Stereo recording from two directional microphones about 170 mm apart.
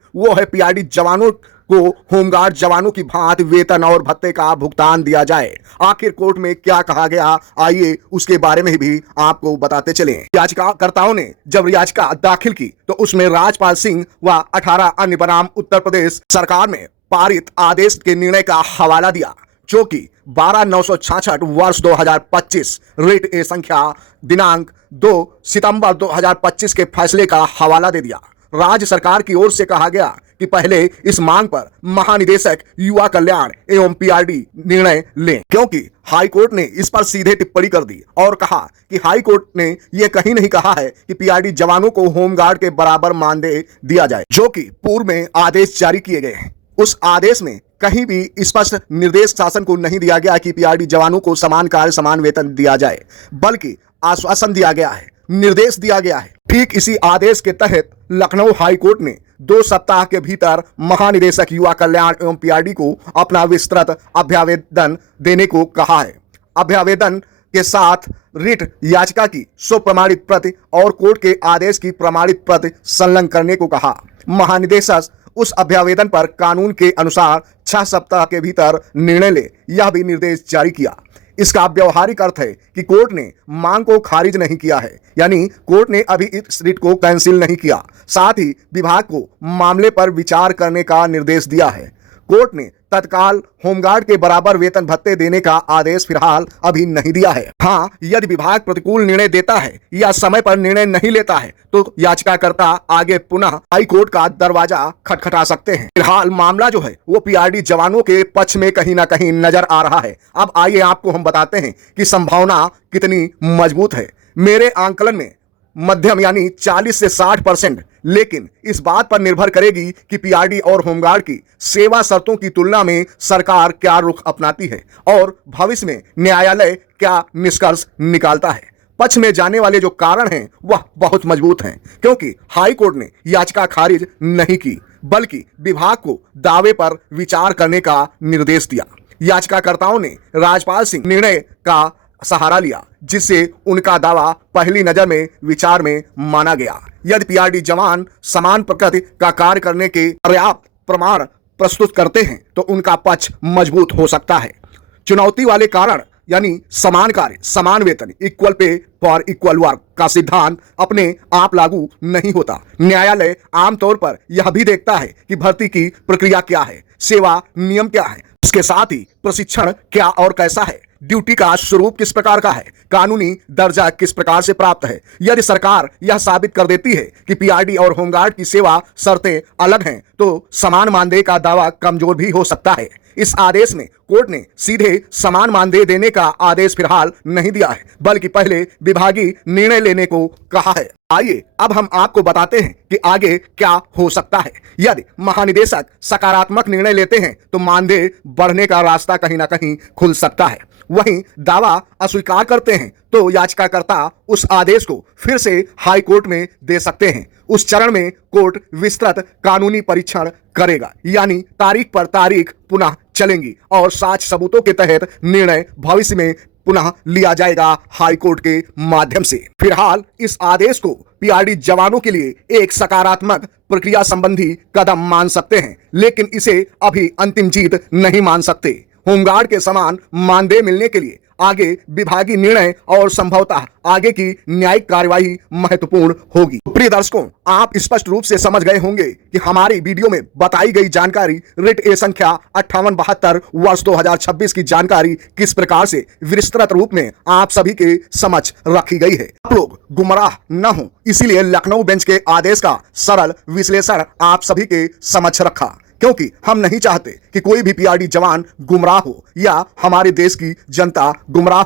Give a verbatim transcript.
वो है पीआरडी जवानों को होमगार्ड जवानों की भांति वेतन और भत्ते का भुगतान दिया जाए। आखिर कोर्ट में क्या कहा गया, आइए उसके बारे में भी आपको बताते चलें। याचिकाकर्ताओं ने जब याचिका दाखिल की तो उसमें राजपाल सिंह व अठारह अन्य बनाम उत्तर प्रदेश सरकार में पारित आदेश के निर्णय का हवाला दिया, जो कि बारह नौ सौ छाछठ वर्ष दो हजार पच्चीस रिट ए संख्या दिनांक दो सितंबर दो हजार पच्चीस के फैसले का हवाला दे दिया। राज्य सरकार की ओर से कहा गया कि पहले इस मांग पर महानिदेशक युवा कल्याण एवं पीआरडी निर्णय लें, क्योंकि हाई कोर्ट ने इस पर सीधे टिप्पणी कर दी और कहा कि हाई कोर्ट ने यह कहीं नहीं कहा है कि पीआरडी जवानों को होमगार्ड के बराबर मानदेय दिया जाए, जो कि पूर्व में आदेश जारी किए गए हैं। उस आदेश में कहीं भी स्पष्ट निर्देश शासन को नहीं दिया गया कि पीआरडी जवानों को समान कार्य समान वेतन दिया जाए, बल्कि आश्वासन दिया गया है, निर्देश दिया गया है। ठीक इसी आदेश के तहत लखनऊ हाई कोर्ट ने दो सप्ताह के भीतर महानिदेशक युवा कल्याण एवं पीआरडी को अपना विस्तृत अभ्यावेदन देने को कहा है। अभ्यावेदन के साथ रिट याचिका की सौ प्रमाणित प्रति और कोर्ट के आदेश की प्रमाणित प्रति संलग्न करने को कहा। महानिदेशक उस अभ्यावेदन पर कानून के अनुसार छह सप्ताह के भीतर निर्णय ले, यह भी निर्देश जारी किया। इसका व्यवहारिक अर्थ है कि कोर्ट ने मांग को खारिज नहीं किया है, यानी कोर्ट ने अभी इस रिट को कैंसिल नहीं किया, साथ ही विभाग को मामले पर विचार करने का निर्देश दिया है। कोर्ट ने तत्काल होमगार्ड के बराबर वेतन भत्ते देने का आदेश फिलहाल अभी नहीं दिया है। हाँ, यदि विभाग प्रतिकूल निर्णय देता है या समय पर निर्णय नहीं लेता है तो याचिकाकर्ता आगे पुनः हाई कोर्ट का दरवाजा खटखटा सकते हैं। फिलहाल मामला जो है वो पीआरडी जवानों के पक्ष में कहीं ना कहीं नजर आ रहा है। अब आइए आपको हम बताते हैं कि संभावना कितनी मजबूत है। मेरे आंकलन में मध्यम यानी चालीस से साठ परसेंट, लेकिन इस बात पर निर्भर करेगी कि पीआरडी और होमगार्ड की सेवा शर्तों की तुलना में सरकार क्या रुख अपनाती है और भविष्य में न्यायालय क्या निष्कर्ष निकालता है। पक्ष में जाने वाले जो कारण हैं वह बहुत मजबूत हैं, क्योंकि हाई कोर्ट ने याचिका खारिज नहीं की, बल्कि विभाग को दावे पर विचार करने का निर्देश दिया। याचिकाकर्ताओं ने राजपाल सिंह निर्णय का सहारा लिया, जिससे उनका दावा पहली नजर में विचार में माना गया। यदि पीआरडी जवान समान प्रकृति का कार्य करने के पर्याप्त प्रमाण प्रस्तुत करते हैं तो उनका पक्ष मजबूत हो सकता है। चुनौती वाले कारण यानी समान कार्य समान वेतन, equal pay for equal work का सिद्धांत अपने आप लागू नहीं होता। न्यायालय आमतौर पर यह भी देखता है कि भर्ती की प्रक्रिया क्या है, सेवा नियम क्या है, उसके साथ ही प्रशिक्षण क्या और कैसा है, ड्यूटी का स्वरूप किस प्रकार का है, कानूनी दर्जा किस प्रकार से प्राप्त है। यदि सरकार यह साबित कर देती है कि पीआरडी और होमगार्ड की सेवा शर्तें अलग हैं तो समान मानदेय का दावा कमजोर भी हो सकता है। इस आदेश में कोर्ट ने सीधे समान मानदेय देने का आदेश फिलहाल नहीं दिया है, बल्कि पहले विभागीय निर्णय लेने को कहा है। आइए अब हम आपको बताते हैं कि आगे क्या हो सकता है। यदि महानिदेशक सकारात्मक निर्णय लेते हैं तो मानदेय बढ़ने का रास्ता कहीं ना कहीं खुल सकता है। वहीं दावा अस्वीकार करते हैं तो याचिकाकर्ता उस आदेश को फिर से हाई कोर्ट में दे सकते हैं। उस चरण में कोर्ट विस्तृत कानूनी परीक्षण करेगा, यानी तारीख पर तारीख पुनः चलेंगी और साक्ष्य सबूतों के तहत निर्णय भविष्य में पुनः लिया जाएगा हाई कोर्ट के माध्यम से। फिलहाल इस आदेश को पीआरडी जवानों के लिए एक सकारात्मक प्रक्रिया संबंधी कदम मान सकते हैं, लेकिन इसे अभी अंतिम जीत नहीं मान सकते। होमगार्ड के समान मानदेय मिलने के लिए आगे विभागीय निर्णय और संभवतः आगे की न्यायिक कार्यवाही महत्वपूर्ण होगी। प्रिय दर्शकों, आप स्पष्ट रूप से समझ गए होंगे कि हमारी वीडियो में बताई गई जानकारी रिट ए संख्या अट्ठावन बहत्तर वर्ष दो हजार छब्बीस की जानकारी किस प्रकार से विस्तृत रूप में आप सभी के समक्ष रखी गई है। आप लोग गुमराह न हो, इसीलिए लखनऊ बेंच के आदेश का सरल विश्लेषण आप सभी के समक्ष रखा, क्योंकि हम नहीं चाहते कि कोई भी पीआरडी जवान गुमराह हो या हमारे देश की जनता गुमराह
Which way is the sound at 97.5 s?
40° right (ahead or behind).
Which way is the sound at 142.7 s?
25° right (ahead or behind).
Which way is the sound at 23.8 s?
30° right (ahead or behind).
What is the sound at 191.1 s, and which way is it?
A man's voice, 40° right (ahead or behind).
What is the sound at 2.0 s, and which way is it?
Speech, 20° right (ahead or behind).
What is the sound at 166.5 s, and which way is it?
Speech, 30° right (ahead or behind).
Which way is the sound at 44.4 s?
50° right (ahead or behind).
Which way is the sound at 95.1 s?
25° right (ahead or behind).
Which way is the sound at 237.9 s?
35° right (ahead or behind).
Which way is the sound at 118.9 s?
25° right (ahead or behind).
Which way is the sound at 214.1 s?
25° right (ahead or behind).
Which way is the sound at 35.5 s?
45° right (ahead or behind).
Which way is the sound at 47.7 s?
40° right (ahead or behind).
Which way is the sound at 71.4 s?
25° right (ahead or behind).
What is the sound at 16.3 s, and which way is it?
Speech, 45° right (ahead or behind).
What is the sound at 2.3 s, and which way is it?
Speech, 40° right (ahead or behind).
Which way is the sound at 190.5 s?
30° right (ahead or behind).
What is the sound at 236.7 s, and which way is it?
Speech, 40° right (ahead or behind).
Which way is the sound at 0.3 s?
45° right (ahead or behind).